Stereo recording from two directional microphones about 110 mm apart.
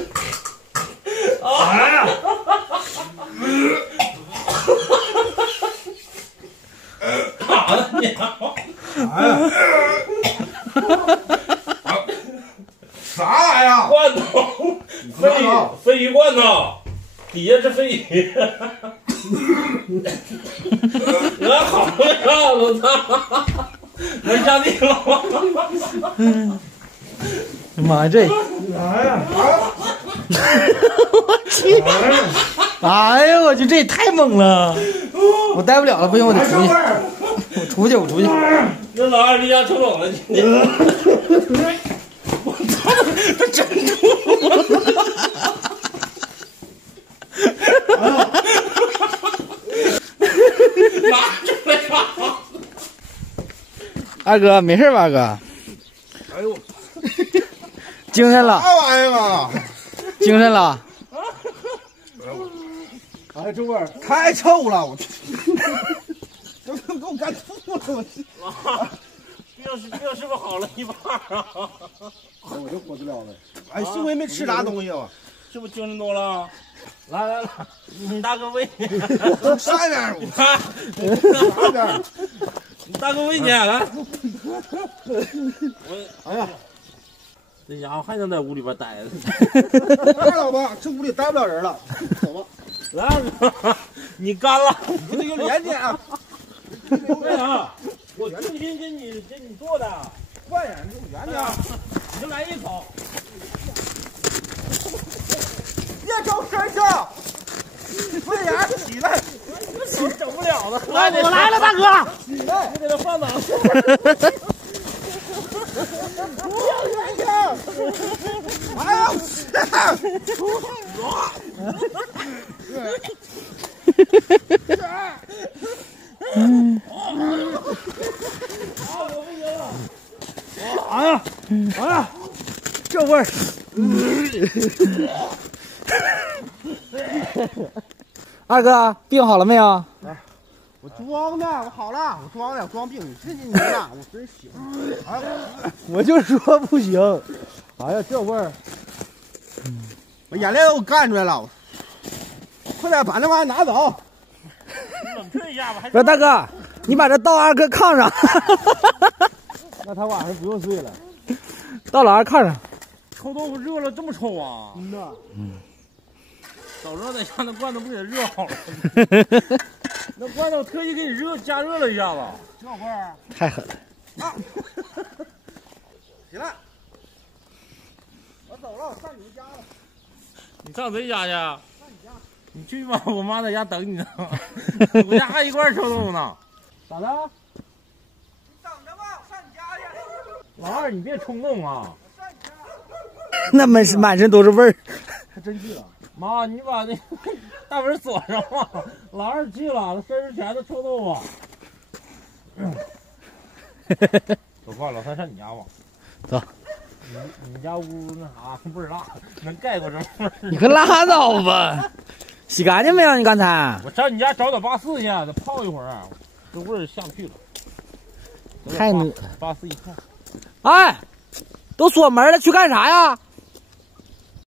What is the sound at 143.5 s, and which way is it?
Speech, 20° right (ahead or behind).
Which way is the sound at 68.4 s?
25° right (ahead or behind).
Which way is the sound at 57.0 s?
40° right (ahead or behind).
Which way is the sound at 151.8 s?
60° left (ahead or behind).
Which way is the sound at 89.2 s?
20° right (ahead or behind).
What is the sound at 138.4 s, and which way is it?
A man's voice, 30° right (ahead or behind).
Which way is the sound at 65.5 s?
25° right (ahead or behind).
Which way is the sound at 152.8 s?
40° right (ahead or behind).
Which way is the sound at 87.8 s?
35° right (ahead or behind).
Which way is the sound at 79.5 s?
5° right (ahead or behind).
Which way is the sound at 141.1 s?
10° right (ahead or behind).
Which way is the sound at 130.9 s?
10° right (ahead or behind).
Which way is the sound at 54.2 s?
10° right (ahead or behind).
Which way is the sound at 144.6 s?
30° right (ahead or behind).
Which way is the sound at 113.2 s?
Centre (ahead or behind).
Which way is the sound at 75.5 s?
20° right (ahead or behind).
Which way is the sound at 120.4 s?
30° right (ahead or behind).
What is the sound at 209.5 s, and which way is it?
Speech, 25° right (ahead or behind).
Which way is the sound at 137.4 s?
15° right (ahead or behind).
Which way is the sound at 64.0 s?
10° right (ahead or behind).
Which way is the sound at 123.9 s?
10° right (ahead or behind).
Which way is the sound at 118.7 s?
Centre (ahead or behind).